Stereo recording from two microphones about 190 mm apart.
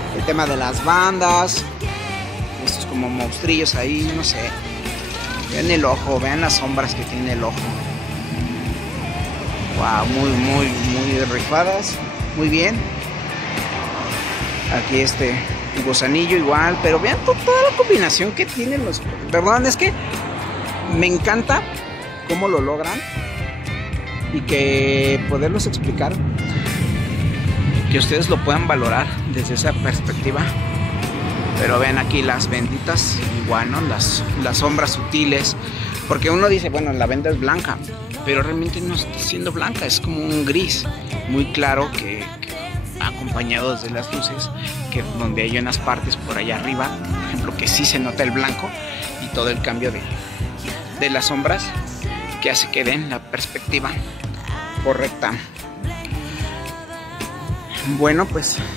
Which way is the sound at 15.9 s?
15° right (ahead or behind).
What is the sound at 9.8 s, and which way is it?
Speech, 5° left (ahead or behind).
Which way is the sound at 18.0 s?
15° right (ahead or behind).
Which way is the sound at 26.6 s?
Centre (ahead or behind).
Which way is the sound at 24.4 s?
Centre (ahead or behind).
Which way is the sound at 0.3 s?
Centre (ahead or behind).